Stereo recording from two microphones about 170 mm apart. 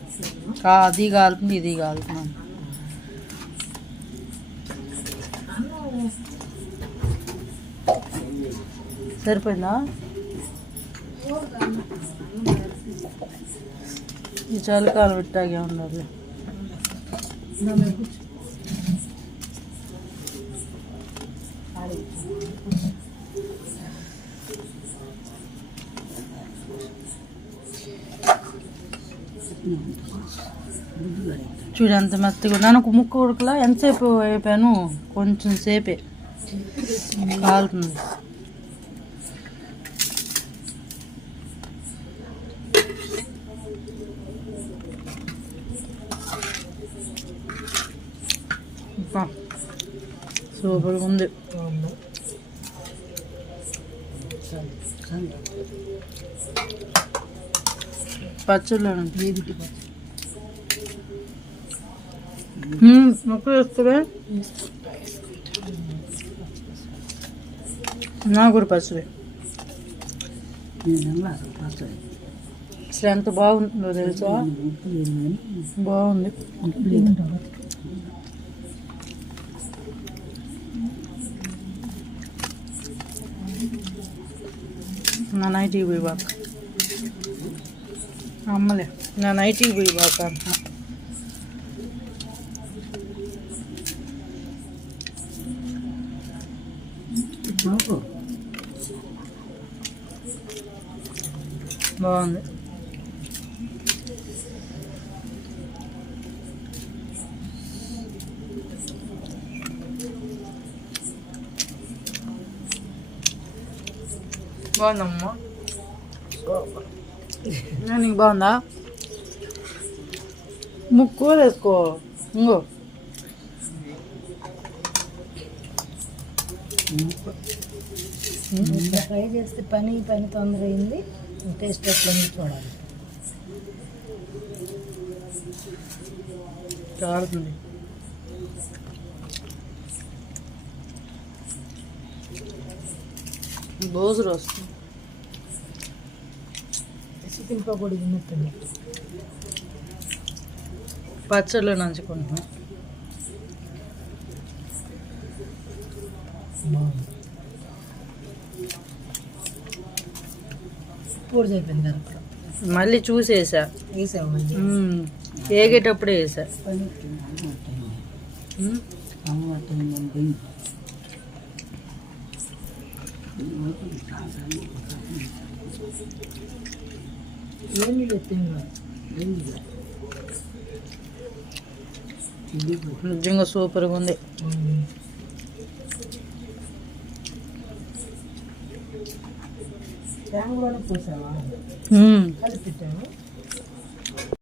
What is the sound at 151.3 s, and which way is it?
Speech, centre (ahead or behind).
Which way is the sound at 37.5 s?
5° right (ahead or behind).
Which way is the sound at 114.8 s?
5° right (ahead or behind).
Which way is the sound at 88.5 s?
15° right (ahead or behind).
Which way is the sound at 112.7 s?
5° right (ahead or behind).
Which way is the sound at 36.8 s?
5° right (ahead or behind).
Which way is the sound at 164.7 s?
10° left (ahead or behind).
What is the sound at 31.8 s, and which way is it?
A woman's voice, 10° right (ahead or behind).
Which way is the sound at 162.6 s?
5° left (ahead or behind).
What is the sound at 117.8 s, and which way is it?
Speech, 20° left (ahead or behind).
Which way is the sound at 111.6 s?
5° right (ahead or behind).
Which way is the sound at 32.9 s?
10° left (ahead or behind).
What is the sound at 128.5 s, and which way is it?
Speech, centre (ahead or behind).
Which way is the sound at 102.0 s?
5° right (ahead or behind).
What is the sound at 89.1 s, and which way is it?
Coin, 5° left (ahead or behind).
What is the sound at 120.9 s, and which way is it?
Speech, 30° left (ahead or behind).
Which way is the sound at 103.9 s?
55° right (ahead or behind).